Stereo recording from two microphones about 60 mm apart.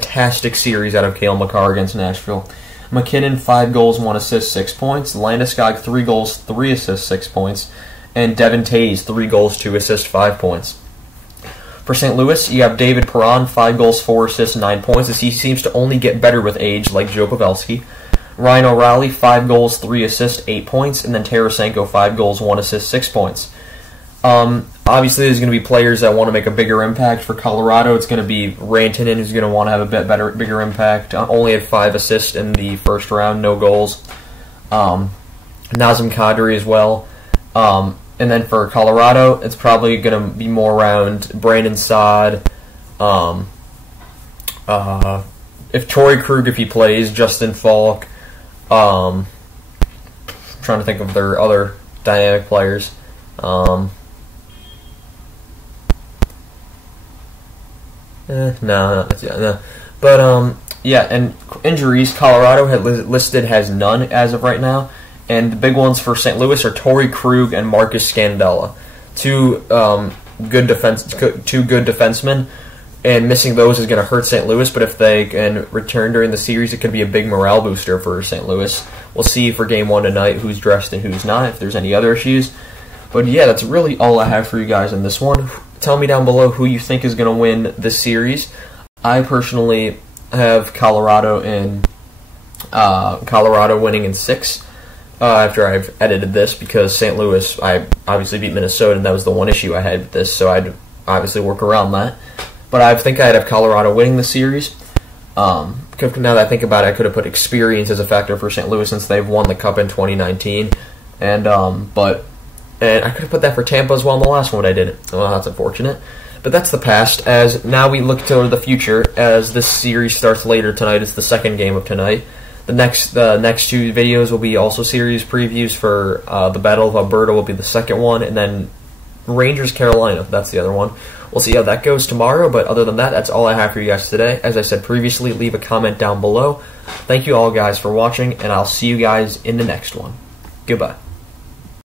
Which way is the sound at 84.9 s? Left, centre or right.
Centre.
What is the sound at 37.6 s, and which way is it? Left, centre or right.
Speech, centre.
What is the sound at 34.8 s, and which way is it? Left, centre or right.
Speech, centre.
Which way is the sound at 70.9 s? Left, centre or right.
Left.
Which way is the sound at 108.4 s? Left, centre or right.
Centre.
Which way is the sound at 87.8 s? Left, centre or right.
Left.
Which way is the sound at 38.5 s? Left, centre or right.
Centre.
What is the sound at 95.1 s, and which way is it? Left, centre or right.
Speech, left.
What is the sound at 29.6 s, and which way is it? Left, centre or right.
Speech, centre.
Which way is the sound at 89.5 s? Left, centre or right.
Left.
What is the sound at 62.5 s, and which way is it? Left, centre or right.
Speech, left.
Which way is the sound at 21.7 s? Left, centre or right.
Centre.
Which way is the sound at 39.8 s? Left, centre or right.
Left.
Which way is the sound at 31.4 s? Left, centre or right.
Left.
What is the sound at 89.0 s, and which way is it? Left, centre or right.
Speech, centre.